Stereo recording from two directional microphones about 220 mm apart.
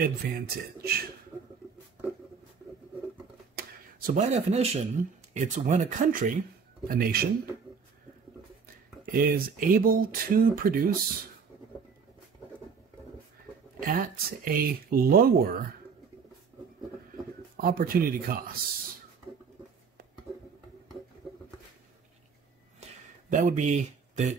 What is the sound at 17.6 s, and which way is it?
Speech, 40° right (ahead or behind).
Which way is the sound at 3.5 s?
40° right (ahead or behind).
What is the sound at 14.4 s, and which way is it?
Speech, 40° right (ahead or behind).